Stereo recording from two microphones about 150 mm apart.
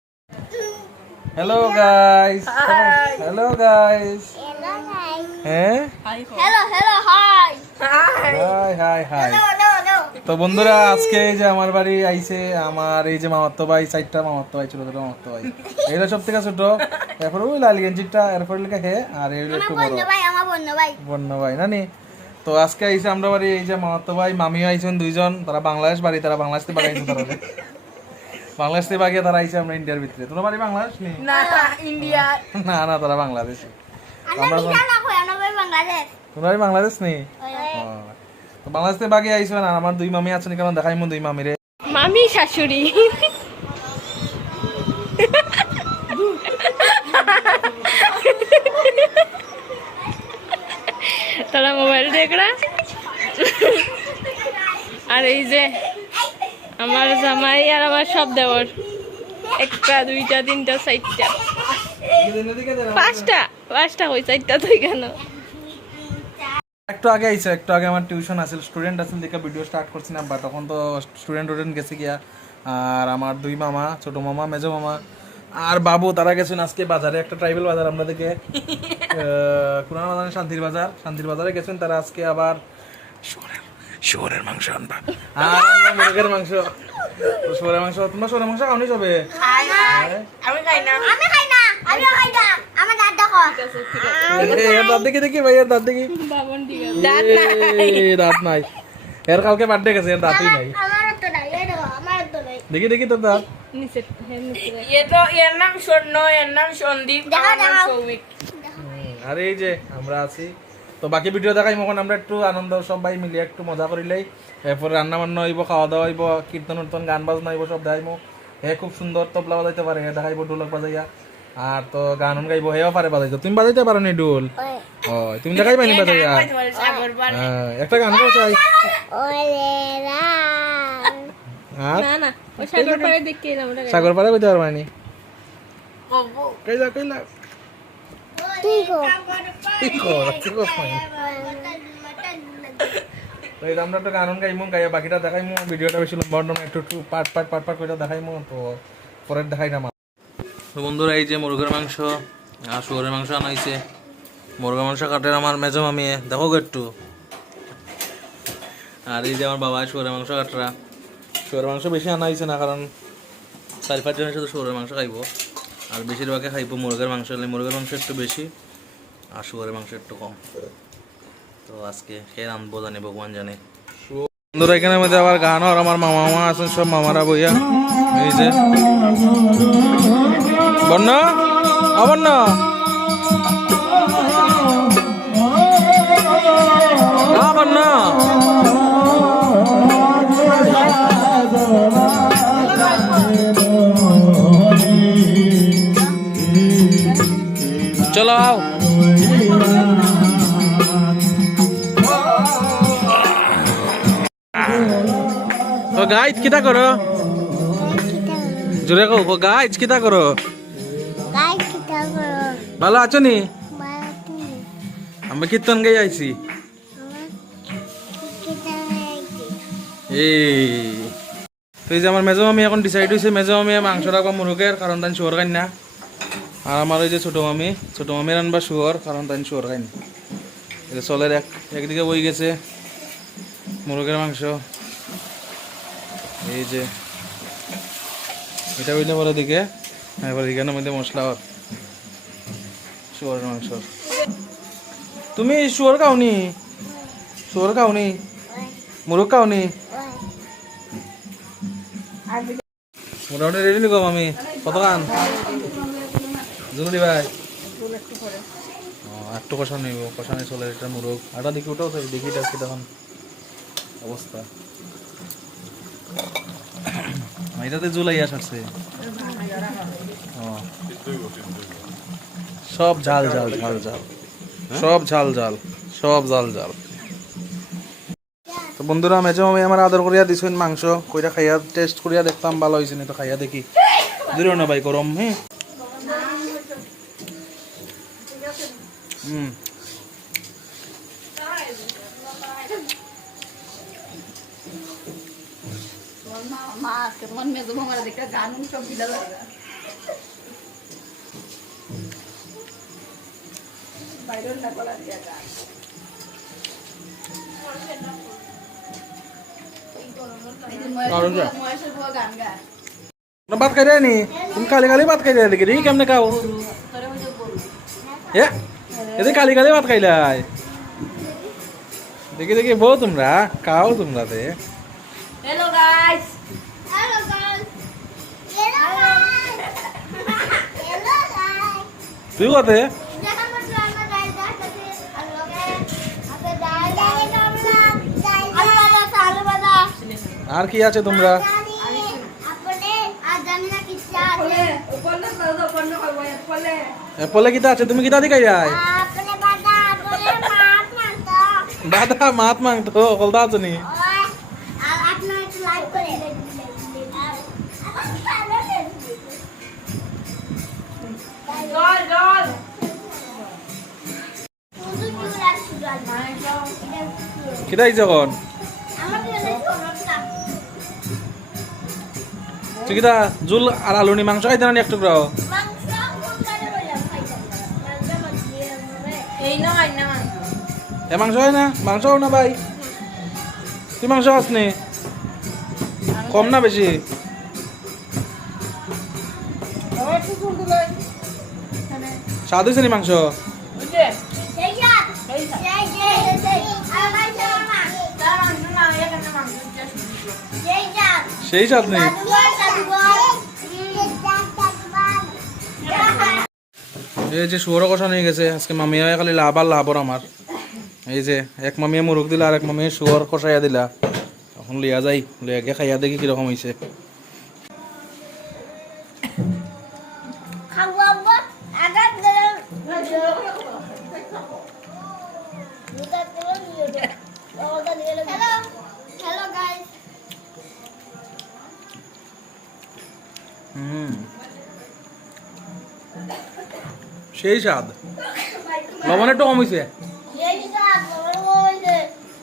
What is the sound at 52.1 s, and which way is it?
Music, 15° left (ahead or behind).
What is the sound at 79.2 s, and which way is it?
A man's voice, 15° right (ahead or behind).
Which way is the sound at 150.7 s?
5° left (ahead or behind).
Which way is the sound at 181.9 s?
Centre (ahead or behind).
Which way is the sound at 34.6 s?
Centre (ahead or behind).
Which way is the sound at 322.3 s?
10° left (ahead or behind).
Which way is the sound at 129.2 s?
20° left (ahead or behind).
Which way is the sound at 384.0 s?
5° left (ahead or behind).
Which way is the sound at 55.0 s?
15° left (ahead or behind).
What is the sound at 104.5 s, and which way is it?
A woman's voice, 55° left (ahead or behind).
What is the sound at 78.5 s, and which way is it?
Speech, 30° left (ahead or behind).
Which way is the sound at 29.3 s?
15° right (ahead or behind).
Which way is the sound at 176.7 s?
15° left (ahead or behind).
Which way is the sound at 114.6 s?
Centre (ahead or behind).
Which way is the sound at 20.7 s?
25° left (ahead or behind).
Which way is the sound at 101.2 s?
Centre (ahead or behind).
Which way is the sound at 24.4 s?
5° left (ahead or behind).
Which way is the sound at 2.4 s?
15° left (ahead or behind).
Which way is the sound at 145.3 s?
30° right (ahead or behind).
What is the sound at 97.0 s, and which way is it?
A woman's voice, 65° left (ahead or behind).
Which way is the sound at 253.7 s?
35° left (ahead or behind).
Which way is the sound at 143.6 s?
30° right (ahead or behind).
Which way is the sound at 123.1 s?
25° right (ahead or behind).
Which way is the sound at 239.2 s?
40° left (ahead or behind).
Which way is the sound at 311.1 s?
15° right (ahead or behind).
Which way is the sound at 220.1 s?
5° right (ahead or behind).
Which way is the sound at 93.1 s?
20° left (ahead or behind).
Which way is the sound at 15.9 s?
20° right (ahead or behind).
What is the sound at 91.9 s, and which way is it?
Children playing, 15° left (ahead or behind).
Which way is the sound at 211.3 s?
25° left (ahead or behind).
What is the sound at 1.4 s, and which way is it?
Speech, 5° right (ahead or behind).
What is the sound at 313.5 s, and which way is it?
Speech, 5° left (ahead or behind).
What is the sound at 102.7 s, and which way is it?
Speech, 30° right (ahead or behind).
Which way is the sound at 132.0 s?
35° right (ahead or behind).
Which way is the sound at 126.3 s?
90° left.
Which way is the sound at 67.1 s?
Centre (ahead or behind).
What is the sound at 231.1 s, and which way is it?
Speech, centre (ahead or behind).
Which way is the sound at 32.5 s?
15° right (ahead or behind).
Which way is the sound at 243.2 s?
5° right (ahead or behind).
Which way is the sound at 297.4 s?
70° left (ahead or behind).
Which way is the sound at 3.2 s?
20° right (ahead or behind).